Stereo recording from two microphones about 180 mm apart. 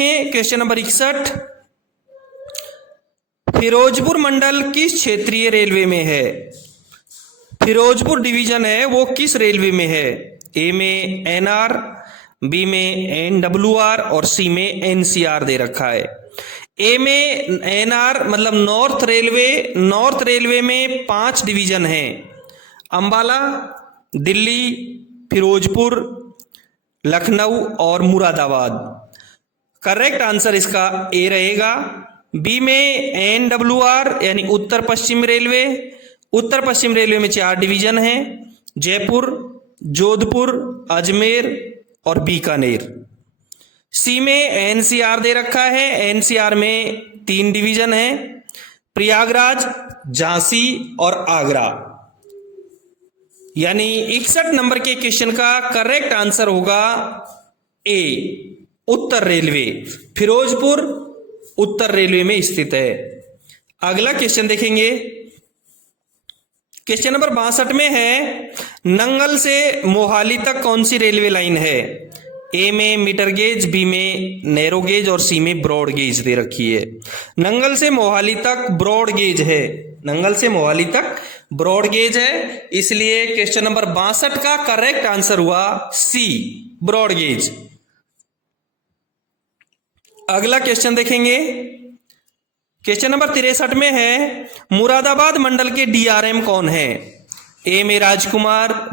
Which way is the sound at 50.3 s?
40° right (ahead or behind).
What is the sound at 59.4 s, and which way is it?
A man's voice, 55° right (ahead or behind).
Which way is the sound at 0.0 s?
55° right (ahead or behind).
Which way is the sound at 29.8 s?
50° right (ahead or behind).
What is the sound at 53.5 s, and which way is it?
A man's voice, 50° right (ahead or behind).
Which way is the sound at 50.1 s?
20° right (ahead or behind).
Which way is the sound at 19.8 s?
55° right (ahead or behind).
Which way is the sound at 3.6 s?
55° right (ahead or behind).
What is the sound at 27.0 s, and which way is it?
A man's voice, 55° right (ahead or behind).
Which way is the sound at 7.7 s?
60° right (ahead or behind).